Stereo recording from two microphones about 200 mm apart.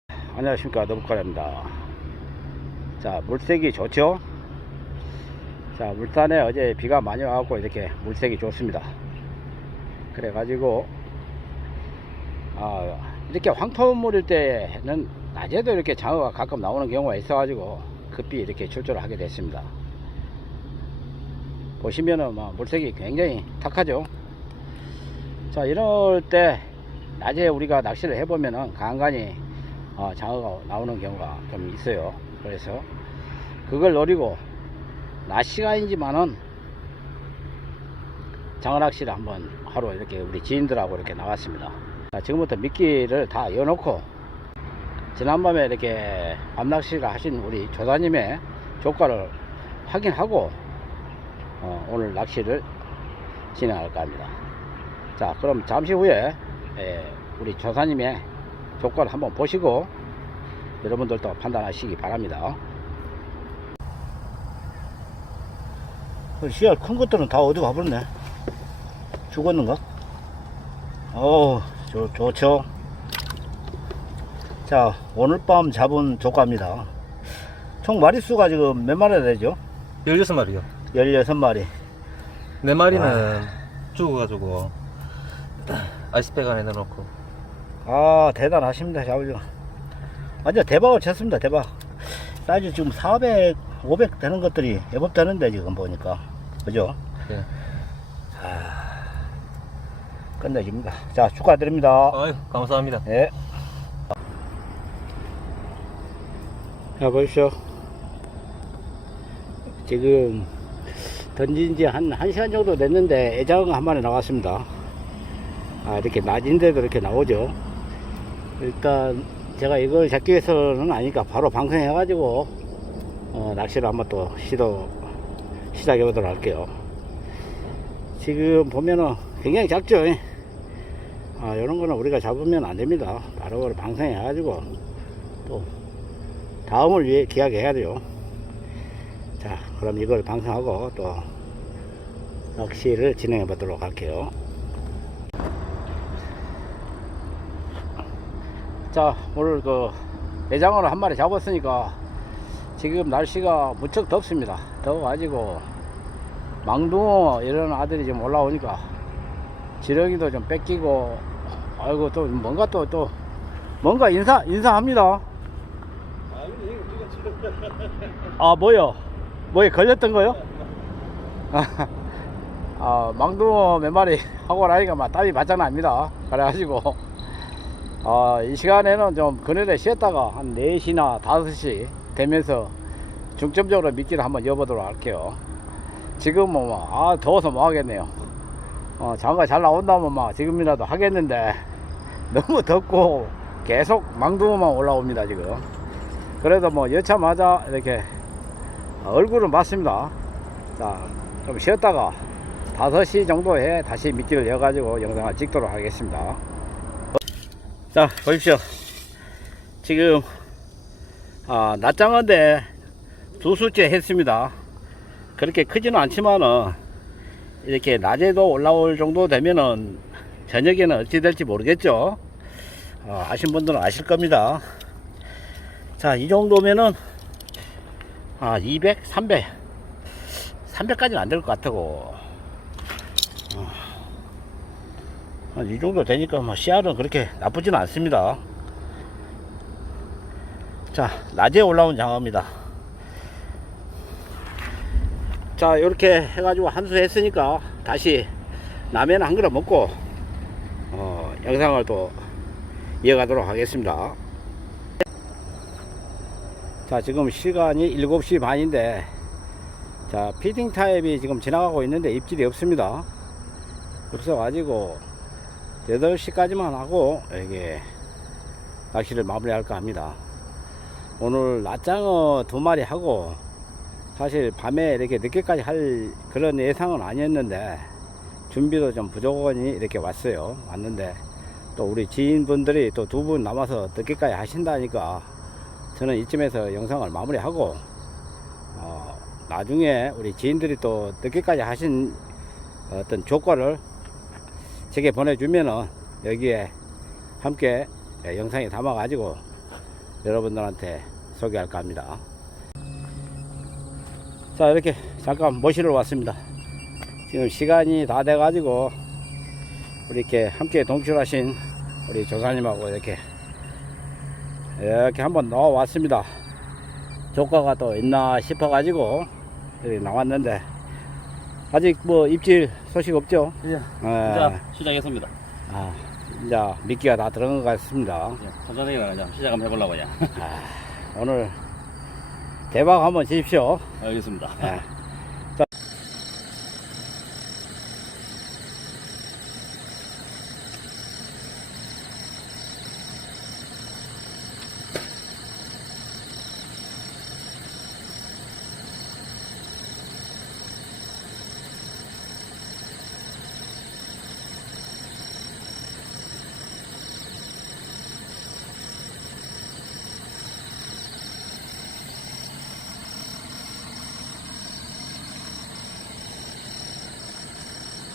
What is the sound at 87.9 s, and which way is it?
Speech, 5° right (ahead or behind).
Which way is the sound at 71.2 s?
5° right (ahead or behind).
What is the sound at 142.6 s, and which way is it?
Speech, centre (ahead or behind).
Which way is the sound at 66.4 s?
5° right (ahead or behind).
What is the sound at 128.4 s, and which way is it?
Speech, 5° right (ahead or behind).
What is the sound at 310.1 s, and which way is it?
Speech, centre (ahead or behind).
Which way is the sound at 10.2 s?
15° right (ahead or behind).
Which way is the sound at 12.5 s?
15° right (ahead or behind).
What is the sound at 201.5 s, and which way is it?
Speech, 15° right (ahead or behind).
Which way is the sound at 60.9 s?
20° right (ahead or behind).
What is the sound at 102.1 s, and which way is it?
Speech, 25° right (ahead or behind).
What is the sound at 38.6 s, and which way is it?
Speech, 20° right (ahead or behind).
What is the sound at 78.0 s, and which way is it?
Speech, 5° right (ahead or behind).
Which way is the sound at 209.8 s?
5° right (ahead or behind).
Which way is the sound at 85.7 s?
20° right (ahead or behind).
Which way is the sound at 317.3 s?
10° right (ahead or behind).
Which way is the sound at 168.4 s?
25° right (ahead or behind).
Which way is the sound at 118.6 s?
5° right (ahead or behind).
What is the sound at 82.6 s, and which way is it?
Speech, 20° right (ahead or behind).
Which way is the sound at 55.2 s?
20° right (ahead or behind).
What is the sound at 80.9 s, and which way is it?
Speech, 5° right (ahead or behind).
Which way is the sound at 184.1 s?
20° right (ahead or behind).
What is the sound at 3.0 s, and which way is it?
Speech, 15° right (ahead or behind).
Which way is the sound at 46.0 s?
20° right (ahead or behind).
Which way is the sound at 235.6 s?
Centre (ahead or behind).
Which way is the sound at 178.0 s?
15° right (ahead or behind).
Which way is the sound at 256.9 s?
Centre (ahead or behind).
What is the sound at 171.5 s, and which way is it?
Speech, 20° right (ahead or behind).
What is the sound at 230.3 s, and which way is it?
Speech, 15° right (ahead or behind).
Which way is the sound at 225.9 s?
10° right (ahead or behind).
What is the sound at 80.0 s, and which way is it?
Speech, 20° right (ahead or behind).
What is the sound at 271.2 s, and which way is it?
Speech, centre (ahead or behind).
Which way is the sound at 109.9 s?
5° right (ahead or behind).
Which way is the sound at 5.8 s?
15° right (ahead or behind).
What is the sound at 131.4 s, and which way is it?
Speech, centre (ahead or behind).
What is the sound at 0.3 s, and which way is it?
Speech, 15° right (ahead or behind).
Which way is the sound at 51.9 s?
15° right (ahead or behind).